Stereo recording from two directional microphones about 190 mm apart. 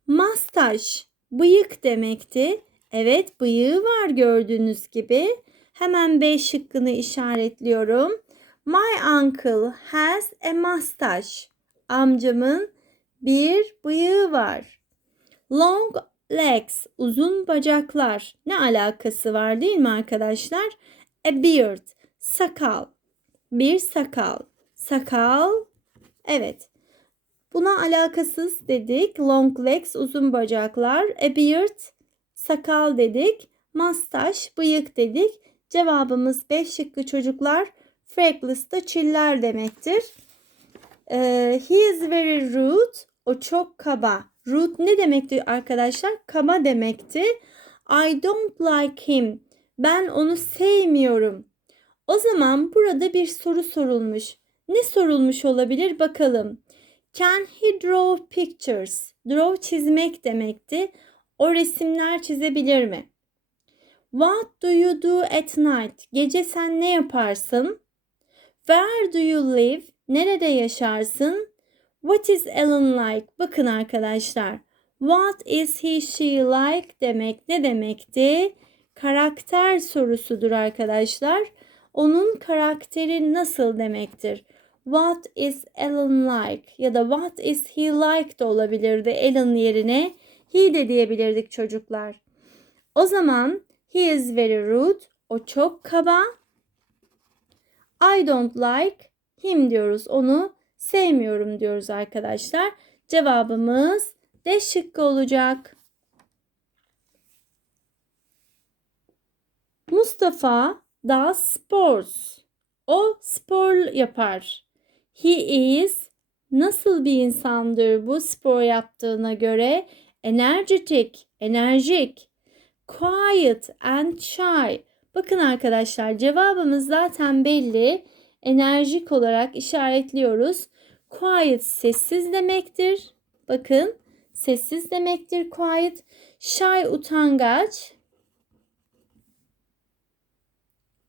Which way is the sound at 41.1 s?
15° right (ahead or behind).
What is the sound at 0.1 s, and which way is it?
A woman's voice, 25° right (ahead or behind).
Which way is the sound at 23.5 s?
25° right (ahead or behind).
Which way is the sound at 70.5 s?
20° right (ahead or behind).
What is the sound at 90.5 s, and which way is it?
A woman's voice, 15° right (ahead or behind).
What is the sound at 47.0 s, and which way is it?
A woman's voice, 25° right (ahead or behind).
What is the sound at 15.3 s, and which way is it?
A woman's voice, 30° right (ahead or behind).